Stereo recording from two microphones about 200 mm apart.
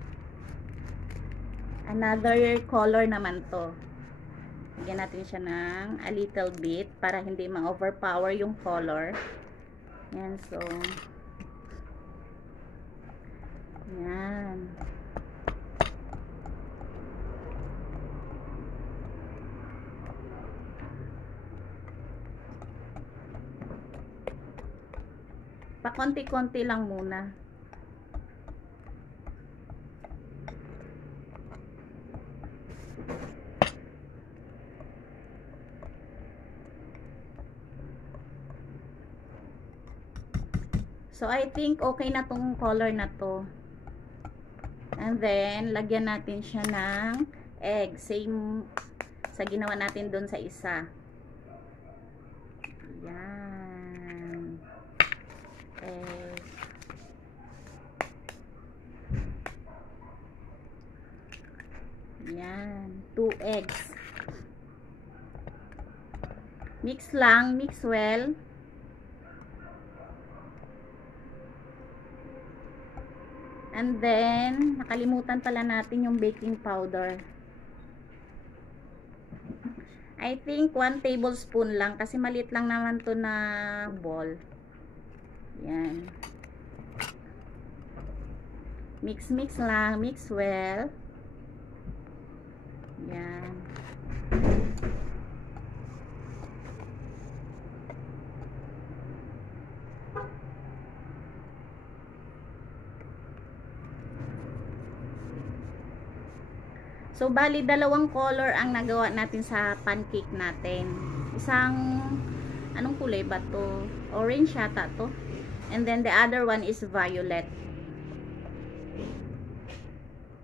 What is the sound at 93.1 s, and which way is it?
Speech, centre (ahead or behind).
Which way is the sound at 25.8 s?
5° left (ahead or behind).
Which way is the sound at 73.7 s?
5° left (ahead or behind).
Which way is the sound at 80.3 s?
5° right (ahead or behind).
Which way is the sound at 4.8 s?
Centre (ahead or behind).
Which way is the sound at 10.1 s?
30° left (ahead or behind).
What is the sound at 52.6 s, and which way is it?
Sheep, centre (ahead or behind).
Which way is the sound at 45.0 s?
Centre (ahead or behind).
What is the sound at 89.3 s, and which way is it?
A woman's voice, 5° left (ahead or behind).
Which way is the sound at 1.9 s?
5° left (ahead or behind).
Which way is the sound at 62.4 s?
Centre (ahead or behind).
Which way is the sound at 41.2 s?
5° left (ahead or behind).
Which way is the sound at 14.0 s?
5° left (ahead or behind).